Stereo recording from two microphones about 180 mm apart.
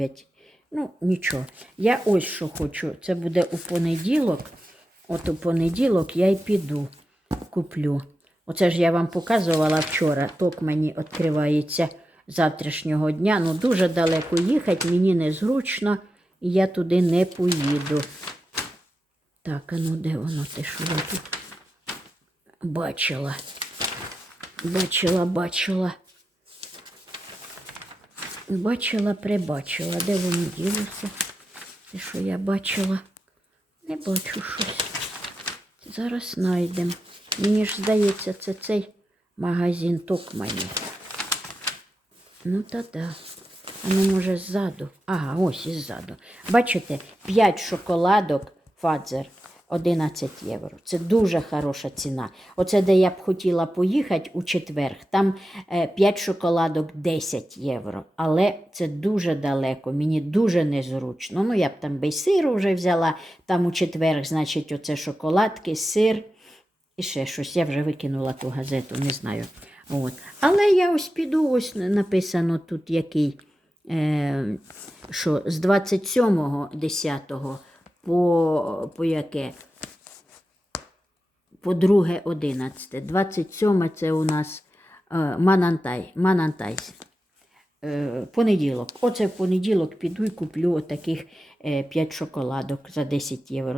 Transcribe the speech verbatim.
Ну, нічого. Я ось що хочу. Це буде у понеділок. От у понеділок я й піду, куплю. Оце ж я вам показувала вчора. Ток мені відкривається завтрашнього дня. Ну, дуже далеко їхати, мені незручно. І я туди не поїду. Так, а ну де воно те, що я тут бачила? Бачила, бачила. Бачила, прибачила. Де воно ділося? Те, що я бачила? Не бачу щось. Зараз знайдемо. Мені ж здається, це цей магазин Токмані. Ну, та-да. А ну, може, ззаду. Ага, ось іззаду. Бачите, п'ять шоколадок Фадзер, одинадцять євро. Це дуже хороша ціна. Оце, де я б хотіла поїхати у четвер. Там п'ять шоколадок десять євро. Але це дуже далеко, мені дуже незручно. Ну, я б там би сиру вже взяла. Там у четвер, значить, оце шоколадки, сир і ще щось. Я вже викинула ту газету, не знаю. От. Але я ось піду, ось написано тут який, е, що з двадцять сьомого десятого по, по яке? По друге одинадцяте. двадцять сьоме це у нас е, Манантай, Манантайс. Е, понеділок. Оце в понеділок піду і куплю отаких е, п'ять шоколадок за десять євро.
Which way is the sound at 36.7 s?
30° right (ahead or behind).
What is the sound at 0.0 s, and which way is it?
Speech, centre (ahead or behind).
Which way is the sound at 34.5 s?
25° right (ahead or behind).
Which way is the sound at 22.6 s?
5° right (ahead or behind).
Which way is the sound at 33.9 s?
30° right (ahead or behind).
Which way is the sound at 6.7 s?
30° right (ahead or behind).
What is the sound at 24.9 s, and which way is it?
Speech, 10° right (ahead or behind).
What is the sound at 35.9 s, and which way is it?
Speech, 5° right (ahead or behind).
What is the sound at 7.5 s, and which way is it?
Speech, 10° right (ahead or behind).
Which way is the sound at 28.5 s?
10° right (ahead or behind).